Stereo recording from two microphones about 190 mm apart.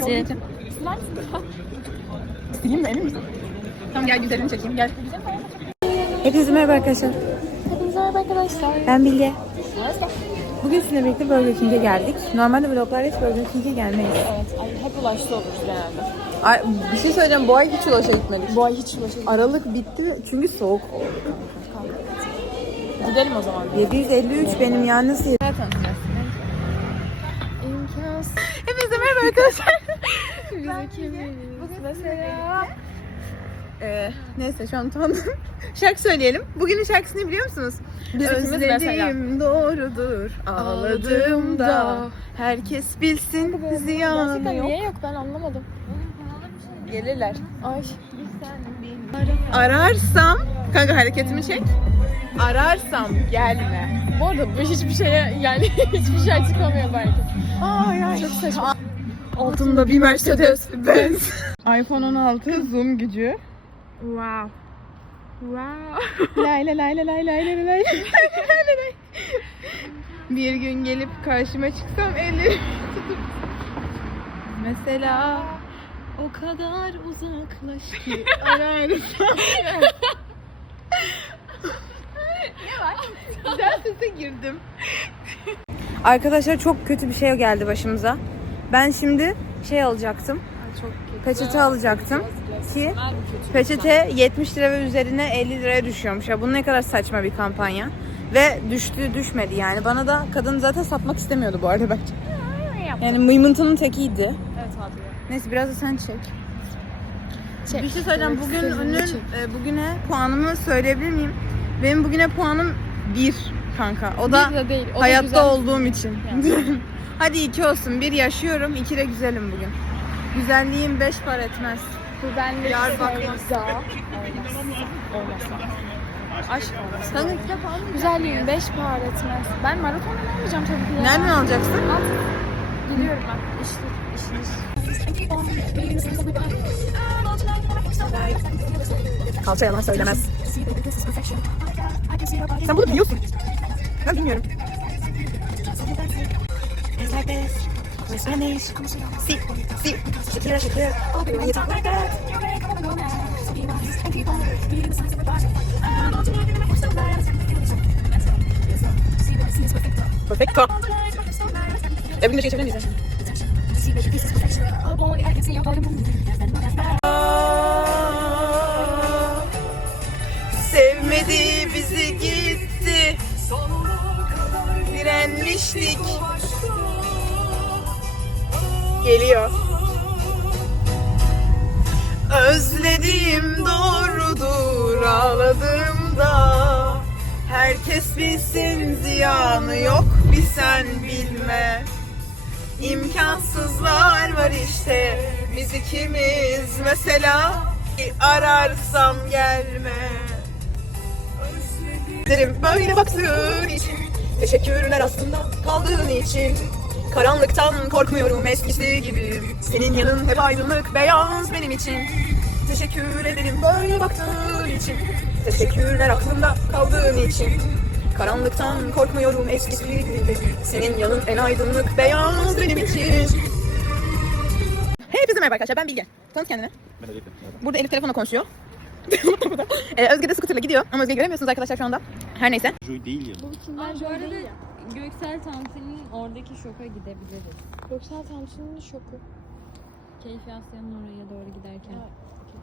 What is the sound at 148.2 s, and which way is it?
Speech, 10° right (ahead or behind).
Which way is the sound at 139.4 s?
15° right (ahead or behind).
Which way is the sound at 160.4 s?
5° right (ahead or behind).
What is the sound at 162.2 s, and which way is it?
Speech, centre (ahead or behind).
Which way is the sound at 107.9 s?
25° left (ahead or behind).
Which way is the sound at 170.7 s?
5° right (ahead or behind).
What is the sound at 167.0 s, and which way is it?
Music, centre (ahead or behind).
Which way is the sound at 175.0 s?
Centre (ahead or behind).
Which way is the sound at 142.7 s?
10° right (ahead or behind).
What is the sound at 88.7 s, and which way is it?
Speech, 10° left (ahead or behind).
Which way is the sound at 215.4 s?
10° right (ahead or behind).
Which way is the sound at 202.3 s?
Centre (ahead or behind).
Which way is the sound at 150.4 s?
15° right (ahead or behind).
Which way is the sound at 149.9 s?
Centre (ahead or behind).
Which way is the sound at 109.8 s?
5° left (ahead or behind).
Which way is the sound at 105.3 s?
5° left (ahead or behind).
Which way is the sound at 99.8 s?
30° left (ahead or behind).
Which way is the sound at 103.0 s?
35° left (ahead or behind).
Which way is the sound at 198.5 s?
5° right (ahead or behind).